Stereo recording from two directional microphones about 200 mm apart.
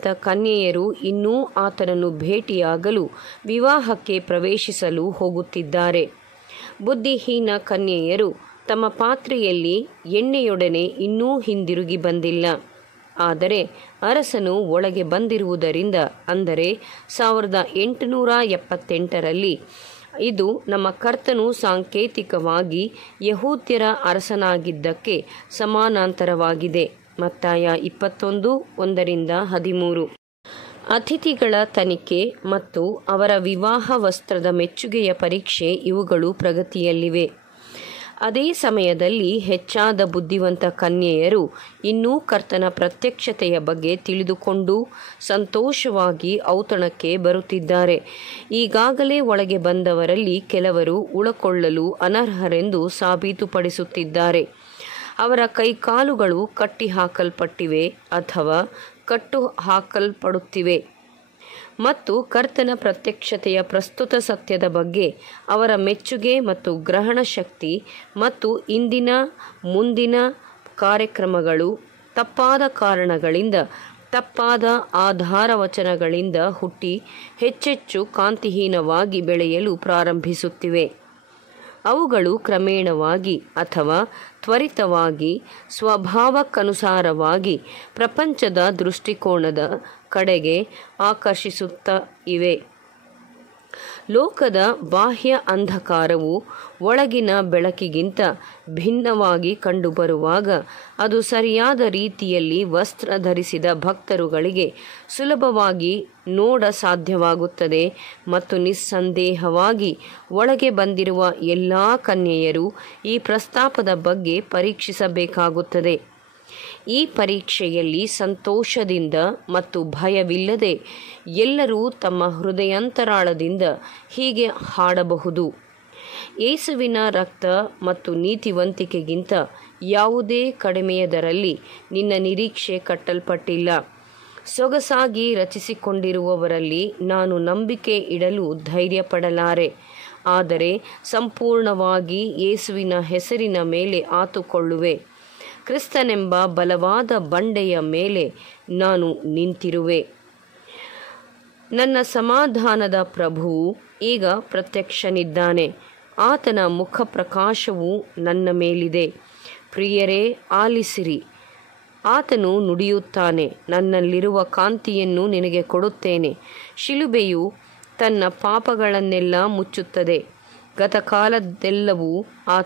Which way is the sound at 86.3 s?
40° right (ahead or behind).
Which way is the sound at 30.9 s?
25° right (ahead or behind).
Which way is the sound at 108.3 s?
40° right (ahead or behind).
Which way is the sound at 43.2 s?
35° right (ahead or behind).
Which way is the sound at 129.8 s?
35° right (ahead or behind).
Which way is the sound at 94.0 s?
40° right (ahead or behind).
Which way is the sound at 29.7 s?
10° right (ahead or behind).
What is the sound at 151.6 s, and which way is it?
Speech, 35° right (ahead or behind).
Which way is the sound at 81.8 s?
35° right (ahead or behind).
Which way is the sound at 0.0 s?
25° right (ahead or behind).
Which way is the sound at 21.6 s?
35° right (ahead or behind).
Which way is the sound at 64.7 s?
35° right (ahead or behind).